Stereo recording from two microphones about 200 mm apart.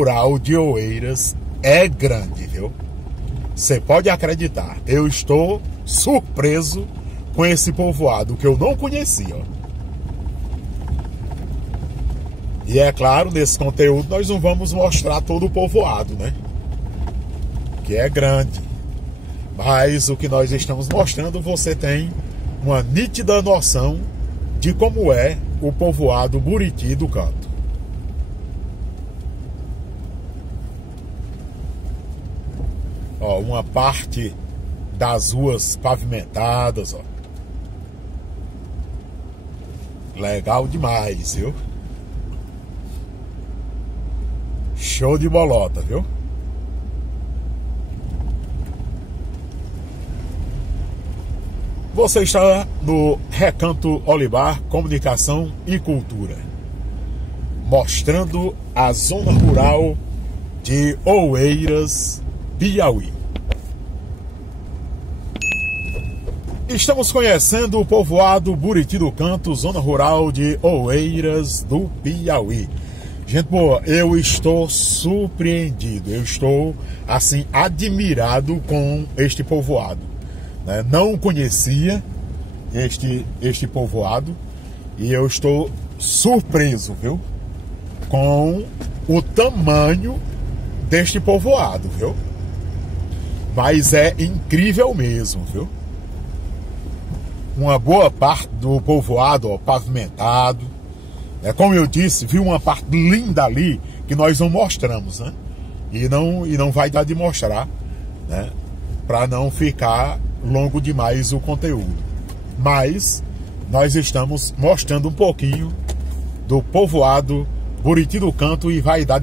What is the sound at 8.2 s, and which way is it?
Speech, centre (ahead or behind).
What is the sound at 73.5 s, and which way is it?
A man's voice, 10° right (ahead or behind).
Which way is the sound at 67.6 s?
10° right (ahead or behind).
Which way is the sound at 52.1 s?
Centre (ahead or behind).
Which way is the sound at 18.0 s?
10° right (ahead or behind).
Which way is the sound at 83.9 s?
10° right (ahead or behind).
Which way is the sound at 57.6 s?
Centre (ahead or behind).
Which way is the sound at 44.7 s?
Centre (ahead or behind).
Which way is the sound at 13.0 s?
5° right (ahead or behind).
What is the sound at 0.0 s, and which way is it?
Speech, 5° right (ahead or behind).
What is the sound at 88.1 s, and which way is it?
Speech, 20° right (ahead or behind).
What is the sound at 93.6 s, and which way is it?
A man's voice, 5° right (ahead or behind).